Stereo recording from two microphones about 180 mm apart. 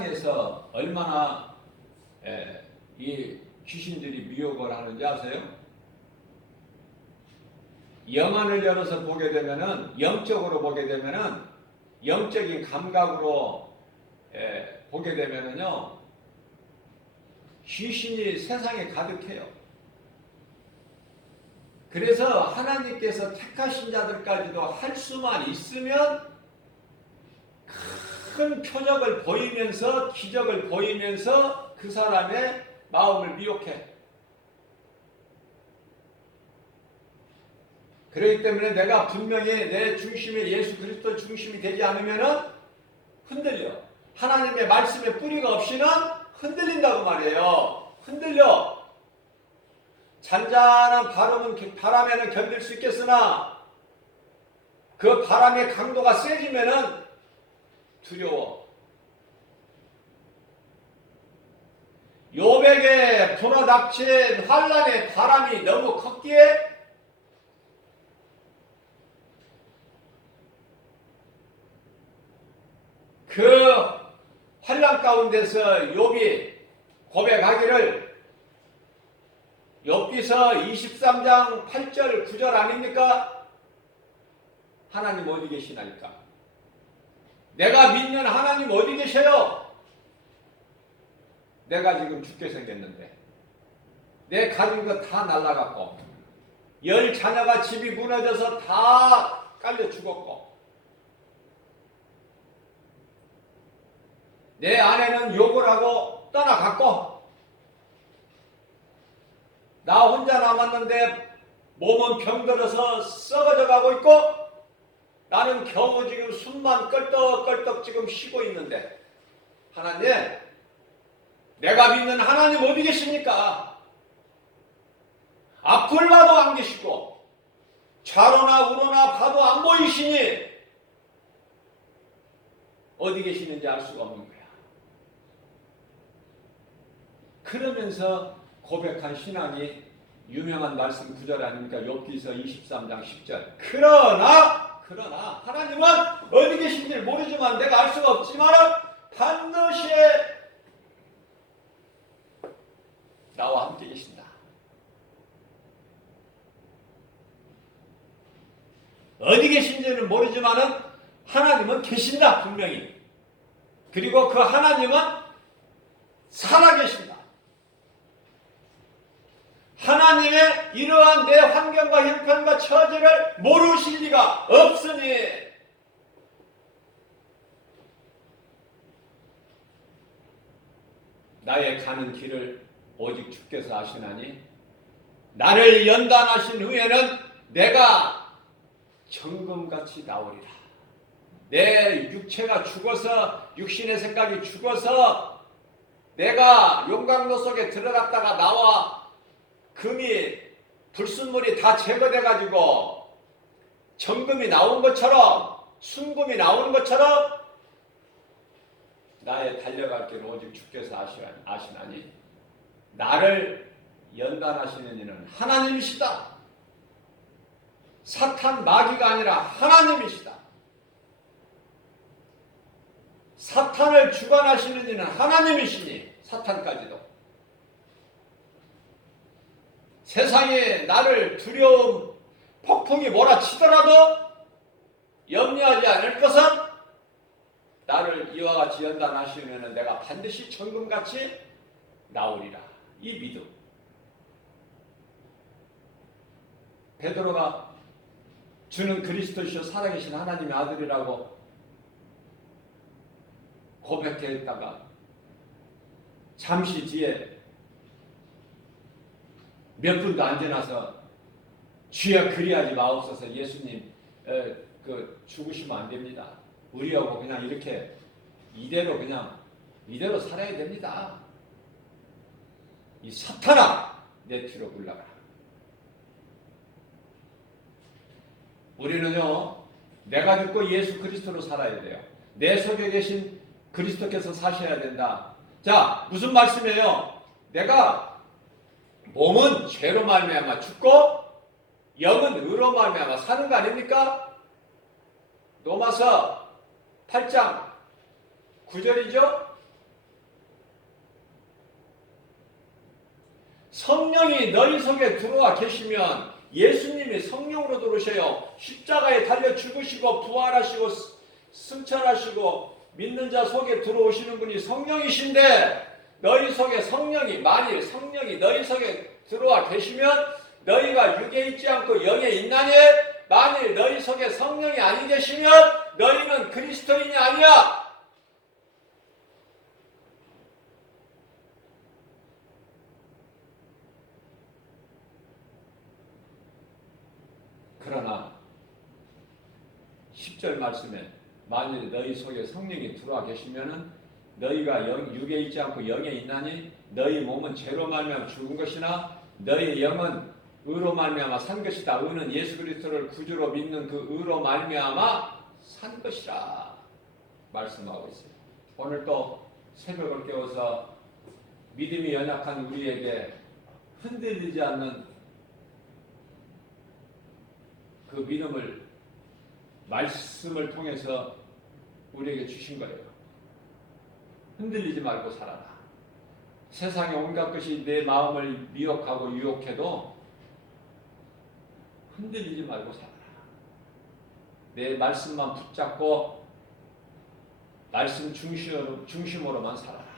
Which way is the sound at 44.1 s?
55° right (ahead or behind).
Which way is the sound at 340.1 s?
60° right (ahead or behind).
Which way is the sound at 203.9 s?
55° right (ahead or behind).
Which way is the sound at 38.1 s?
60° right (ahead or behind).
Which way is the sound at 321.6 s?
60° right (ahead or behind).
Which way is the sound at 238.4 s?
55° right (ahead or behind).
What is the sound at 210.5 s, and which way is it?
A man's voice, 55° right (ahead or behind).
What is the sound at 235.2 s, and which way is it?
Speech, 55° right (ahead or behind).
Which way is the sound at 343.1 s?
60° right (ahead or behind).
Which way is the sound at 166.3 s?
60° right (ahead or behind).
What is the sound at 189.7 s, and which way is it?
A man's voice, 55° right (ahead or behind).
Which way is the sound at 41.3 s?
55° right (ahead or behind).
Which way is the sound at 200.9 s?
55° right (ahead or behind).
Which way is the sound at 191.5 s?
55° right (ahead or behind).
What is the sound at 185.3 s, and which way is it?
A man's voice, 55° right (ahead or behind).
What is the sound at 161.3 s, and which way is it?
A man's voice, 50° right (ahead or behind).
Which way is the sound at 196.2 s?
55° right (ahead or behind).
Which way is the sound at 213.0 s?
55° right (ahead or behind).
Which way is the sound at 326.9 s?
60° right (ahead or behind).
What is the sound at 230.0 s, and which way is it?
Speech, 55° right (ahead or behind).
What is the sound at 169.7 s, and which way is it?
A man's voice, 50° right (ahead or behind).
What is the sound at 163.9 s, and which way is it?
A man's voice, 50° right (ahead or behind).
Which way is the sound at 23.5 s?
55° right (ahead or behind).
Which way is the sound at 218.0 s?
55° right (ahead or behind).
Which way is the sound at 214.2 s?
55° right (ahead or behind).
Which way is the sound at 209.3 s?
55° right (ahead or behind).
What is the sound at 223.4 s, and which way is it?
A man's voice, 50° right (ahead or behind).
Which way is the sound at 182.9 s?
55° right (ahead or behind).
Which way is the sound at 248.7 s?
60° right (ahead or behind).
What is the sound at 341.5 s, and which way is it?
A man's voice, 55° right (ahead or behind).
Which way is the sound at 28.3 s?
55° right (ahead or behind).